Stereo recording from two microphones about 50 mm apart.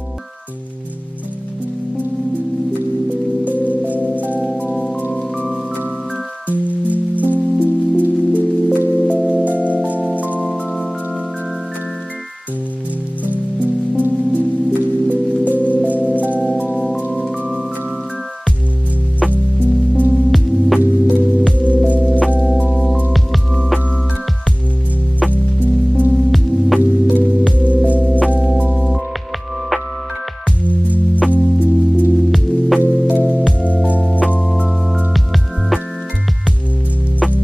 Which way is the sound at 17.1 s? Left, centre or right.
Centre.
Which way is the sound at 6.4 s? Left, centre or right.
Right.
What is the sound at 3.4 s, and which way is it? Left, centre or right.
Music, right.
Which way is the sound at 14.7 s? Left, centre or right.
Right.